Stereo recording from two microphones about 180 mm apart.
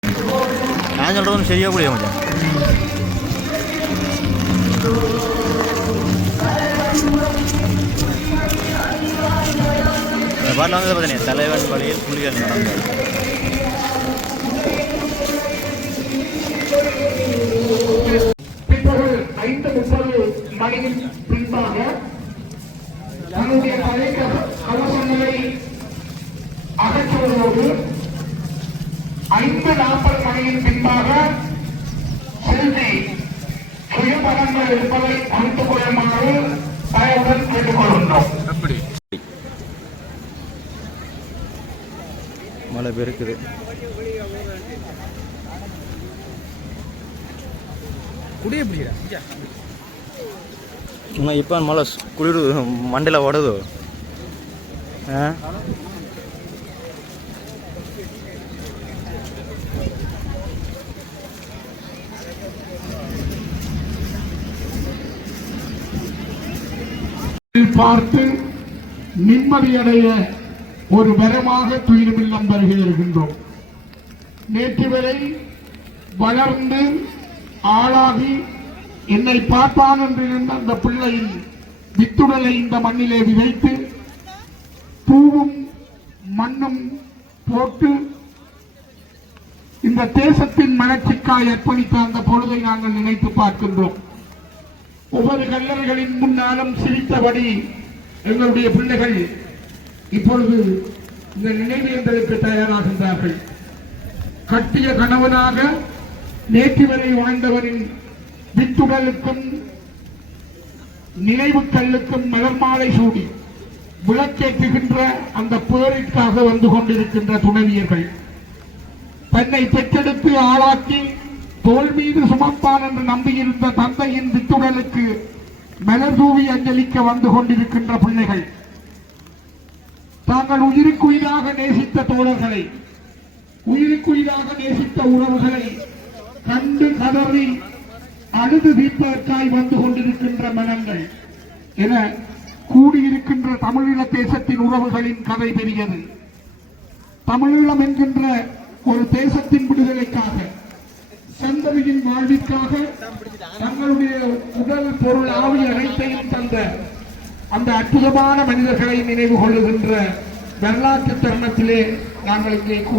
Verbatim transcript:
ഞാൻ சொல்கிறதும் சரியாக புரியும் மச்சான். இந்த பாட்டில் வந்து பார்த்தீங்கன்னா தலைவன் வழியில் புலிகள் நடந்தார். ஐந்து முப்பது மணியின் பின்பாக நம்முடைய பழைய கவசங்களை அகற்றுவதோடு ஐந்து நாற்பது மணியின் பின்பாக செலுத்தி சுயபலங்கள் இருப்பதை அறிந்து கொள்ளுமாறு தயவுடன் கேட்டுக்கொள்கின்றோம். மழை பெருக்குது. குடியே பிடிக்கிறா இப்போ மழை குளிர் மண்டையில் ஓடுதோ. ஆ பார்த்து நிம்மதியடைய ஒரு வரமாக துயிலுமில்லம் வருகின்றோம். நேற்று வரை வளர்ந்து ஆளாகி என்னை பார்ப்பான் என்று இருந்த அந்த பிள்ளையின் வித்துடலை இந்த மண்ணிலே விதைத்து பூவும் மண்ணும் போட்டு இந்த தேசத்தின் மலர்ச்சிக்காய் அர்ப்பணித்த அந்த பொழுதை நாங்கள் நினைத்து பார்க்கின்றோம். ஒவ்வொரு கல்லறைகளின் முன்னாலும் சிரித்தபடி எங்களுடைய பிள்ளைகள் இப்பொழுது இந்த நினைவேந்தலுக்கு தயாராகின்றார்கள். கட்டிய கணவனாக நேற்று வரை வாழ்ந்தவரின் வித்துடலுக்கும் நினைவு கல்லுக்கும் மலர் மாலை சூடி விளக்கேற்றுகின்ற அந்த பேரிற்காக வந்து கொண்டிருக்கின்ற துணைவியர்கள் தன்னை பெற்றெடுத்து ஆளாக்கி தோல் மீது சுமப்பான் என்று நம்பியிருந்த தந்தையின் வித்துடலுக்கு மலர் தூவி அஞ்சலிக்க வந்து கொண்டிருக்கின்ற பிள்ளைகள் தாங்கள் உயிருக்குயிராக நேசித்த தோழர்களை உயிருக்குயிராக நேசித்த உறவுகளை கண்டு கதறி அழுது தீர்ப்பதற்காய் வந்து கொண்டிருக்கின்ற மனங்கள் என கூடியிருக்கின்ற தமிழீழ தேசத்தின் உறவுகளின் கதை பெரியது. தமிழீழம் என்கின்ற ஒரு தேசத்தின் விடுதலைக்காக சந்ததியின் வாழ்விற்காக தங்களுடைய உடல் பொருள் ஆவி அனைத்தையும் தந்த அந்த அற்புதமான மனிதர்களை நினைவு கொள்ளுகின்ற வரலாற்று தருணத்திலே நாங்கள் இங்கே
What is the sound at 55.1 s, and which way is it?
Speech, centre (ahead or behind).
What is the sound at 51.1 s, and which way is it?
Speech, 35° left (ahead or behind).